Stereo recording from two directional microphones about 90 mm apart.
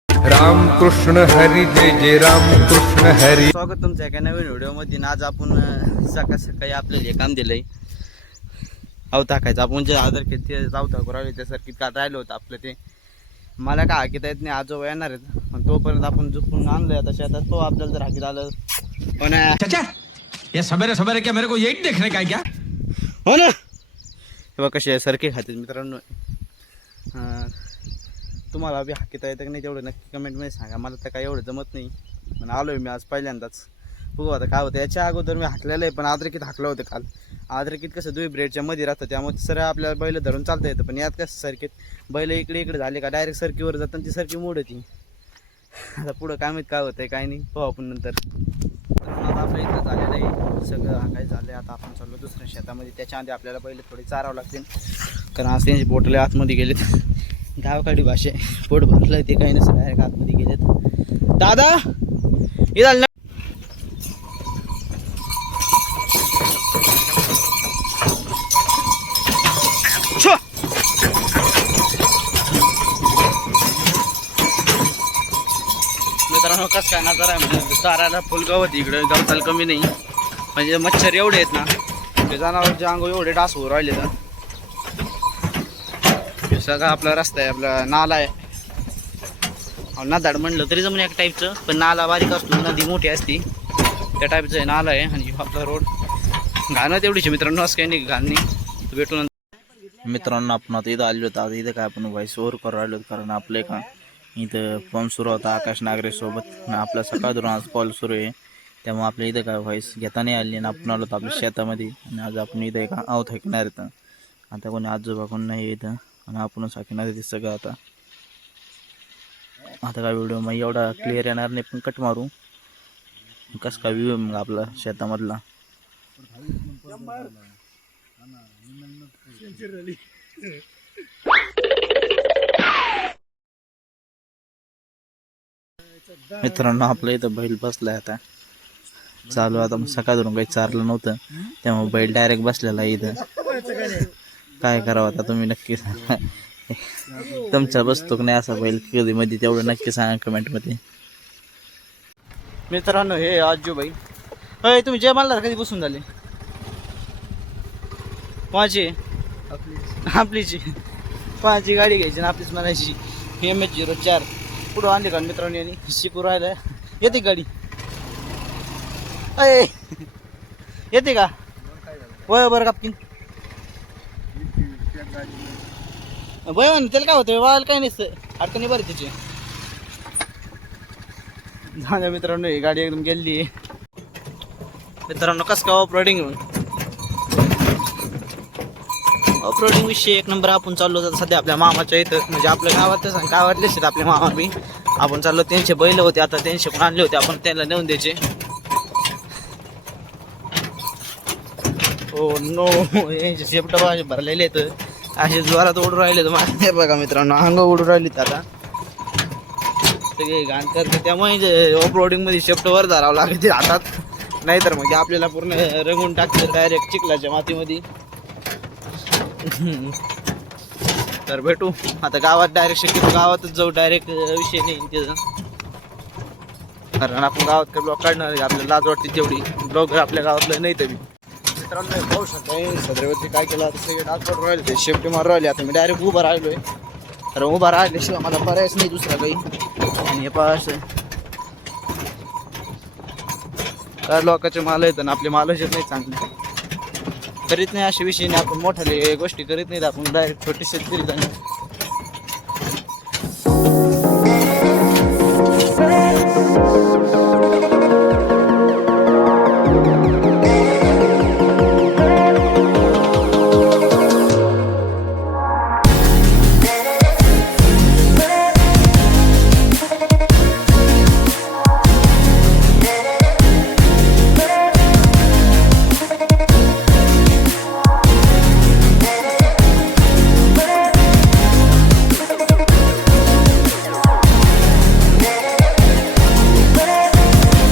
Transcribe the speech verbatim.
राम कृष्ण हरी जय जय राम कृष्ण हरी. स्वागत तुमचं एका नवीन व्हिडिओमध्ये. आज आपण सकाळ सकाळी आपल्याला हे काम दिलंय आव टाकायचं. आपण जे आधार किती जाऊ टाकू राहिले त्यासारखी का राहिलं होतं आपलं ते मला काय हाकीता येत नाही. आजोबा येणार आहेत पण तोपर्यंत आपण झुपून आणलोय आता शेतात. तो आपल्याला जर हाकीत आलं पण या सबेरे सबेरे क्या मेरे को यही देखने का क्या हो ना. तेव्हा कसे सरके खाते मित्रांनो. तुम्हाला बी हाकीता येतं की नाही तेवढं नक्की कमेंटमध्ये सांगा. मला तर काय एवढं जमत नाही पण आलो आहे मी आज पहिल्यांदाच. बघू आता काय होतं. याच्या अगोदर मी हाकलेलं आहे पण आद्रकीत हाकलं होतं काल. आद्रकीत कसं दुई ब्रेडच्या मध्ये राहतं त्यामुळे सरळ आपल्याला बैल धरून चालता येतं. पण यात कसं सरकीत बैल इकडे इकडे झाले का डायरेक्ट सरकीवर जातं ती सरकी मोड होती. आता पुढं काय माहीत काय होतं काय नाही पाहू आपण नंतर. आता आपल्या इथं झालेलं आहे सगळं हाकाय झालं. आता आपण चाललो दुसऱ्या शेतामध्ये. त्याच्या आधी आपल्याला पहिले थोडी चारावं लागतील कारण आज त्यांची बोटले आतमध्ये गेलेत. गावकाडी भाषे पोट भरलं ते काही नसतं डायरेक्ट आतमध्ये गेलेत. दादा हे झालं मित्रांनो. कसं काय नजर आहे म्हणजे चारायला फुलगावत इकडे गवताल कमी नाही. म्हणजे मच्छर एवढे आहेत ना ते जनावरचे अंग एवढे डास होऊ राहिले तर सगळा आपला रस्ता आहे आपला नाला आहे. नादाड म्हणलं तरी जमून एक टाईपचं पण नाला बारीक असतो नदी मोठी असती त्या टाईपचं आहे नाला आहे. आणि आपला रोड घाणं तेवढीच मित्रांनो असं काही नाही घाण नाही. भेटून मित्रांनो आपण आता इथं आलो होतो. आता इथं काय आपण व्हायस ओव्हर करून राहिलो कारण आपले का इथं फॉर्म सुरू होता आकाश नागरेसोबत. आपला सकाळ धरून आज कॉल सुरू आहे त्यामुळे आपल्या इथं काय व्हायस घेता नाही आली आणि आपण आलो होतो आपल्या शेतामध्ये. आणि आज आपण इथं एका आवत हाकणार येतं. आता कोणी आजोबा कोण नाही इथं आणि आपणच हाकणार ते सगळं. आता आता काय व्हिडिओ मग एवढा क्लिअर येणार नाही पण कट मारू कसं काय व्ह्यू मग आपला शेतामधला. मित्रांनो आपलं इथं बैल बसलाय आता चालू. आता मग सकाळ धरून काही चारलं नव्हतं त्यामुळे बैल डायरेक्ट बसलेला इथं. काय करावं आता तुम्ही नक्की सांगा. तुमचा बसतो की नाही असा बैल कधी मध्ये तेवढं नक्की सांगा कमेंटमध्ये. मित्रांनो हे आजूबाई अय तुम्ही जे मला कधी बसून झाले कोणाची आपलीची कोणाची गाडी घ्यायची ना आपलीच म्हणायची एम एच झिरो चार पुढं आणली का मित्रांनो. यांनी शिकू राहिलं येते गाडी अय येते का वय बरं कापकीन वय म्हण त्याला काय होतं वाल काय नसतं अडकणी बरं तिचे. झाल्या मित्रांनो ही गाडी एकदम गेली आहे. मित्रांनो कसं काय ऑफरोडिंग ऑफरोडिंग विषय एक नंबर. आपण चाललो जातो सध्या आपल्या मामाच्या इथं म्हणजे आपल्या गावातच गावातलेच आहेत आपले मामा बी. आपण चाललो त्यांचे बैल होते आता त्यांचे पण आणले होते आपण त्यांना नेऊन द्यायचे. हो नो यांचे शेपट भरलेले आहेत असे जोरात उडून राहिले तर बघा मित्रांनो अंग उडून राहिलीत आता सगळे घाण करते. त्यामुळे ऑफरोडिंग मध्ये शेपट वर धरावं लागते हातात नाहीतर म्हणजे आपल्याला पूर्ण रंगून टाकते डायरेक्ट चिखलाच्या मातीमध्ये. तर भेटू आता गावात डायरेक्ट शक्यतो गावातच जाऊ डायरेक्ट विषय नाही त्याचा कारण आपण गावात काही ब्लॉग काढणार आहे आपल्याला लाज वाटते तेवढी ब्लॉग आपल्या गावातलं नाही तरी. मित्रांनो पाहू शकता सदरेवरती काय केलं आता सगळे डास पडून राहिले ते शेपटी मारून राहिले. आता मी डायरेक्ट उभा राहिलो आहे तर उभा राहिल्याशिवाय मला पर्यायच नाही दुसरा काही. आणि हे पहा असं काय लोकांचे माल येतं ना आपले मालच येत नाही चांगले करीत नाही अशा विषयी नाही. आपण मोठ्या गोष्टी करीत नाहीत आपण डायरेक्ट छोटी शेतकरी जाणे.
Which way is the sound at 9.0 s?
25° right (ahead or behind).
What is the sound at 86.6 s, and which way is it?
Speech, 15° right (ahead or behind).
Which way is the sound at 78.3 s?
5° right (ahead or behind).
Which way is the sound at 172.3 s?
30° right (ahead or behind).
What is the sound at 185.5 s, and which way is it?
Speech, 15° left (ahead or behind).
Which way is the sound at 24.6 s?
20° right (ahead or behind).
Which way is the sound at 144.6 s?
45° right (ahead or behind).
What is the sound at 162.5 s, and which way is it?
Speech, 40° right (ahead or behind).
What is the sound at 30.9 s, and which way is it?
Speech, 25° left (ahead or behind).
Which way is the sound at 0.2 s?
Centre (ahead or behind).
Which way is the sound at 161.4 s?
35° right (ahead or behind).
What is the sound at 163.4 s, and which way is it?
Speech, 90° right.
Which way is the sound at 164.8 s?
30° right (ahead or behind).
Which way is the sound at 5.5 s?
30° left (ahead or behind).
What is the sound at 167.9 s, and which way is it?
Vehicle, 20° left (ahead or behind).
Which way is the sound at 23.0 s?
60° right (ahead or behind).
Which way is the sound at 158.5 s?
10° right (ahead or behind).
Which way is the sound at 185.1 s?
5° right (ahead or behind).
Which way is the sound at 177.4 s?
70° right (ahead or behind).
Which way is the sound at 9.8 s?
10° right (ahead or behind).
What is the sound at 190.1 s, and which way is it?
Speech, 90° right.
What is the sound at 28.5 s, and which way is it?
Speech, 40° left (ahead or behind).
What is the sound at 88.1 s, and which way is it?
Speech, 15° right (ahead or behind).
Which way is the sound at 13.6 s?
5° left (ahead or behind).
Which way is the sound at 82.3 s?
10° right (ahead or behind).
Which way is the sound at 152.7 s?
25° right (ahead or behind).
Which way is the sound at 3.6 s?
30° left (ahead or behind).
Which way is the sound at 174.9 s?
5° left (ahead or behind).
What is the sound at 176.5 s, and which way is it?
Speech, 90° right.